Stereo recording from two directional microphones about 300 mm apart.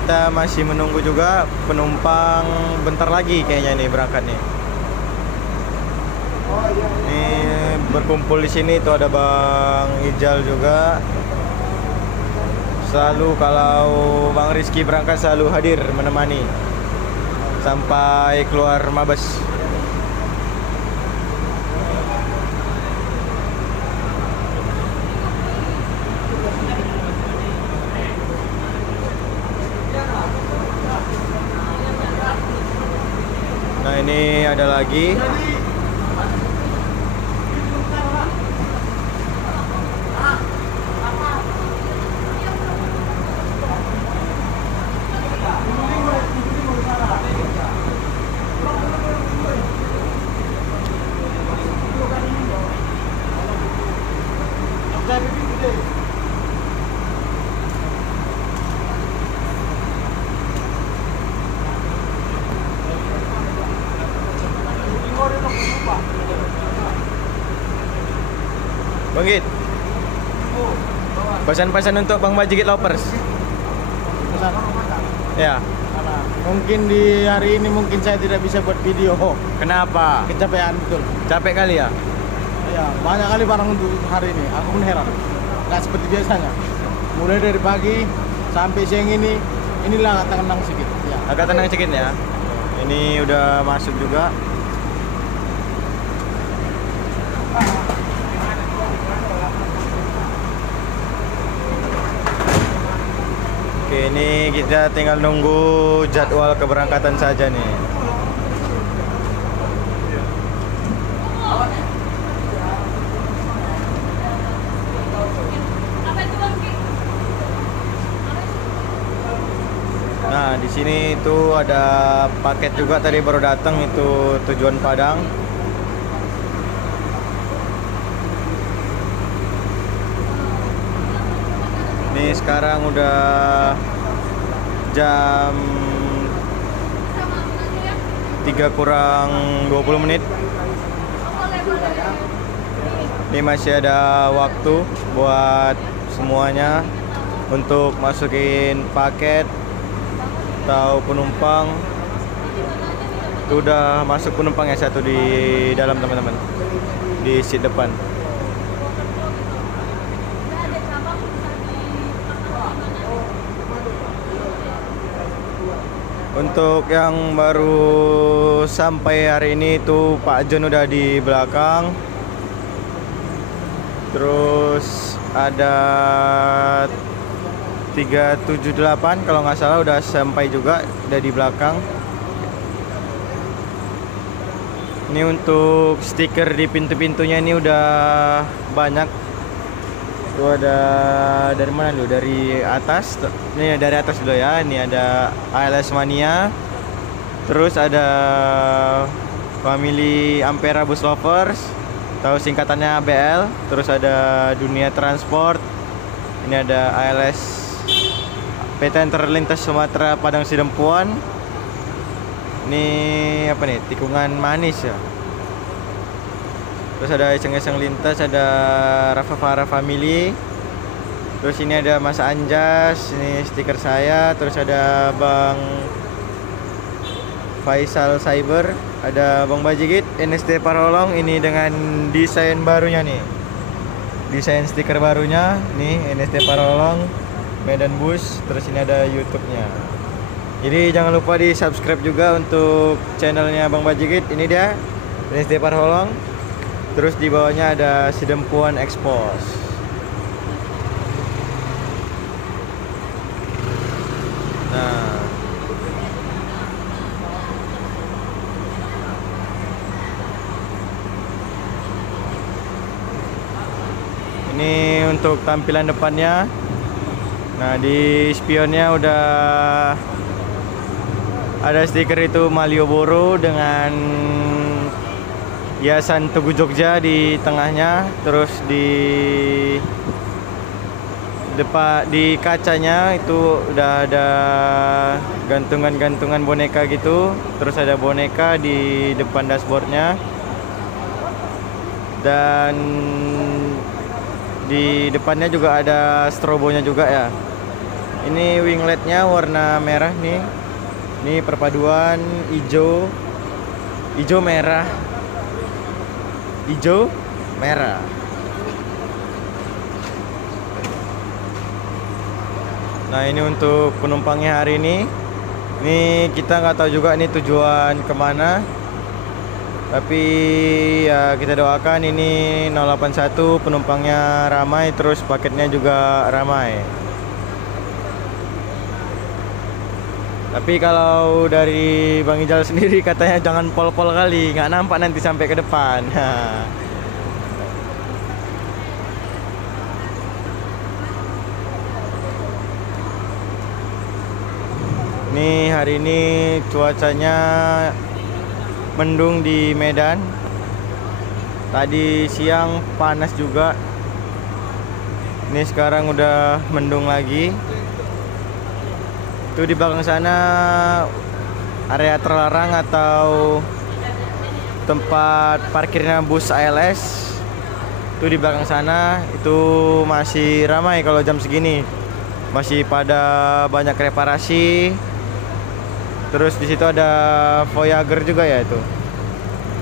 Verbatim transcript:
Kita masih menunggu juga penumpang bentar lagi kayaknya nih berangkat nih. Ini berkumpul di sini tuh ada Bang Ijal juga. Selalu kalau Bang Rizky berangkat selalu hadir menemani sampai keluar Mabes. Nah ini ada lagi. Bang Git, pesan-pesan untuk Bang Majigit Lovers. Pesan? Ya. Mungkin di hari ini mungkin saya tidak bisa buat video. Kenapa? Kecapean betul. Capek kali ya? Ya, banyak kali barang untuk hari ini. Aku pun heran. Gak seperti biasanya. Mulai dari pagi sampai siang ini, inilah agak tenang sedikit. Ya. Agak tenang sedikit ya. Ini udah masuk juga. Oke, ini kita tinggal nunggu jadwal keberangkatan saja nih. Nah, di sini itu ada paket juga tadi baru datang itu tujuan Padang. Ini sekarang udah jam tiga kurang dua puluh menit. Ini masih ada waktu buat semuanya untuk masukin paket atau penumpang. Itu udah masuk penumpang ya satu di dalam teman-teman, di seat depan. Untuk yang baru sampai hari ini itu Pak John udah di belakang. Terus ada tiga tujuh delapan kalau nggak salah udah sampai juga, udah di belakang. Ini untuk stiker di pintu-pintunya ini udah banyak. Itu ada dari mana dulu? Dari atas. Ini dari atas dulu ya. Ini ada A L S Mania. Terus ada Family Ampera Bus Lovers, tahu singkatannya A B L. Terus ada Dunia Transport, Ini ada A L S Peta Interlintas Sumatera Padang Sidempuan. Ini apa nih? Tikungan manis ya. Terus ada iseng-iseng lintas, ada Rafa Farah Family. Terus ini ada Mas Anjas, ini stiker saya. Terus ada Bang Faisal Cyber, ada Bang Bajigit N S T Parolong. Ini dengan desain barunya nih, desain stiker barunya nih, N S T Parolong Medan Bus. Terus ini ada YouTube-nya. Jadi jangan lupa di subscribe juga untuk channelnya Bang Bajigit. Ini dia N S T Parolong. Terus di bawahnya ada Sidempuan Expos. Nah, ini untuk tampilan depannya. Nah, di spionnya udah ada stiker itu Malioboro dengan hiasan Tugu Jogja di tengahnya. Terus di depan di kacanya itu udah ada gantungan-gantungan boneka gitu. Terus ada boneka di depan dashboardnya, dan di depannya juga ada strobonya juga ya. Ini wingletnya warna merah nih. Ini perpaduan hijau, hijau merah, hijau merah. Nah, ini untuk penumpangnya hari ini. Ini kita nggak tahu juga ini tujuan kemana, tapi ya kita doakan ini nol delapan satu penumpangnya ramai, terus paketnya juga ramai. Tapi kalau dari Bang Ijal sendiri katanya jangan pol-pol kali, nggak nampak nanti sampai ke depan. Ini hari ini cuacanya mendung di Medan. Tadi siang panas juga. Ini sekarang udah mendung lagi. Itu di belakang sana area terlarang atau tempat parkirnya bus A L S. Itu di belakang sana itu masih ramai kalau jam segini. Masih pada banyak reparasi. Terus di situ ada Voyager juga ya itu.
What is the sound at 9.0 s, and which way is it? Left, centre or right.
Speech, left.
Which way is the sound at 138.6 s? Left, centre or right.
Left.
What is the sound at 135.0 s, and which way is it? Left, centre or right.
Speech, left.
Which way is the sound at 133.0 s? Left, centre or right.
Left.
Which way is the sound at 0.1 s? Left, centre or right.
Left.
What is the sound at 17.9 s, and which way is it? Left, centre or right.
Speech, left.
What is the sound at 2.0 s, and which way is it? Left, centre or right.
Speech, left.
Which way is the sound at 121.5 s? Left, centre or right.
Left.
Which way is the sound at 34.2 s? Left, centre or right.
Left.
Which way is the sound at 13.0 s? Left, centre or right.
Left.